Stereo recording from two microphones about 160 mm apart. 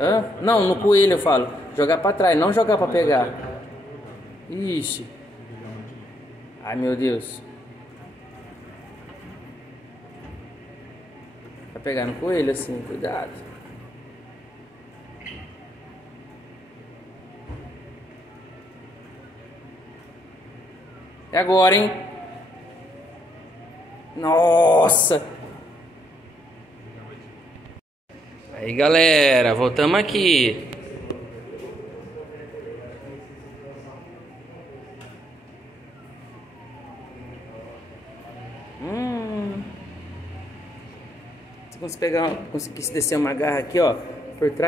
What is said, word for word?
Hã? Não, no coelho eu falo. Jogar pra trás, não jogar pra pegar. Ixi. Ai, meu Deus. Vai pegar no coelho assim, cuidado. É agora, hein? Nossa! Aí, galera, voltamos aqui. Hum. Se conseguir pegar, conseguisse descer uma garra aqui, ó, por trás.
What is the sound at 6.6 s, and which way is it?
A man's voice, 20° left (ahead or behind).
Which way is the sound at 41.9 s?
25° left (ahead or behind).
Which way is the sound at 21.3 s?
20° left (ahead or behind).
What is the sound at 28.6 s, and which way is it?
A man's voice, 5° left (ahead or behind).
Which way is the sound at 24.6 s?
30° left (ahead or behind).